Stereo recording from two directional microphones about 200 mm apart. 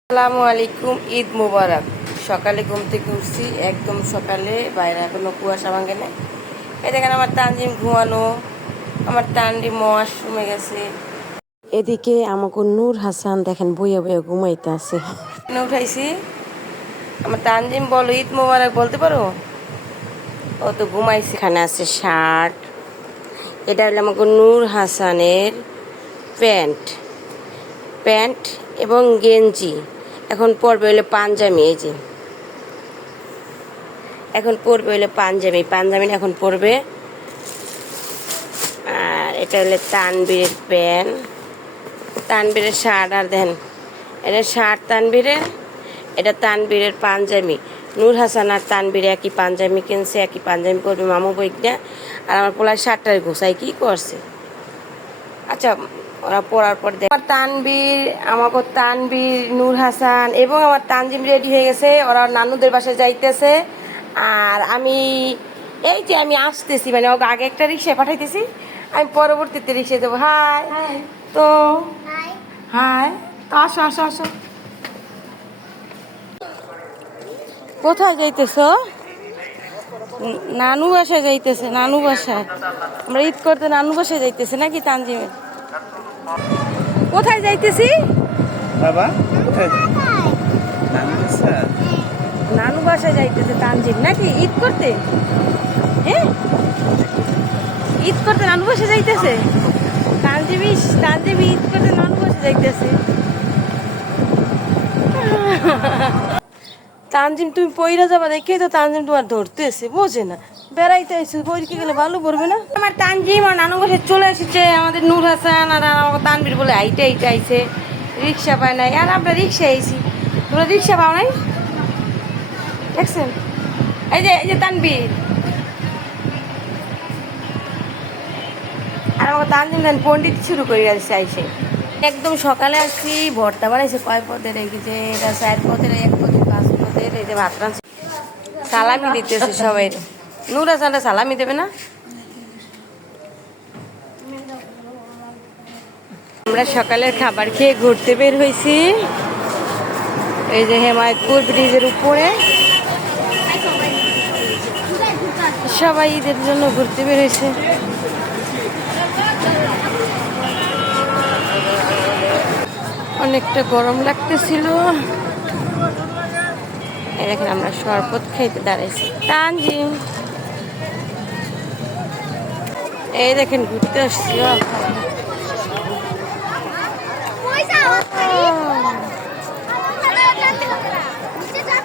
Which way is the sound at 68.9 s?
15° right (ahead or behind).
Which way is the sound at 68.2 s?
10° right (ahead or behind).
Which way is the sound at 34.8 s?
5° left (ahead or behind).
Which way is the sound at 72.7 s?
15° right (ahead or behind).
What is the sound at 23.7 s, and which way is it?
A woman's voice, 10° left (ahead or behind).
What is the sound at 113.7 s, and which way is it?
Speech, 10° right (ahead or behind).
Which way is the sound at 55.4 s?
10° left (ahead or behind).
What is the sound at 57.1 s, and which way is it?
Speech, 15° right (ahead or behind).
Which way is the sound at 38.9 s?
10° left (ahead or behind).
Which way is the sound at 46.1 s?
Centre (ahead or behind).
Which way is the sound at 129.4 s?
15° right (ahead or behind).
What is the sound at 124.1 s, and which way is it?
Speech, 5° right (ahead or behind).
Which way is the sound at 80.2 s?
25° right (ahead or behind).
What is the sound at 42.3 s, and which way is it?
A woman's voice, centre (ahead or behind).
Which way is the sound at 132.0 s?
10° left (ahead or behind).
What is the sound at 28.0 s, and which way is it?
A woman's voice, 5° left (ahead or behind).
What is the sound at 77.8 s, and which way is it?
A woman's voice, 20° right (ahead or behind).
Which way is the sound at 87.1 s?
5° right (ahead or behind).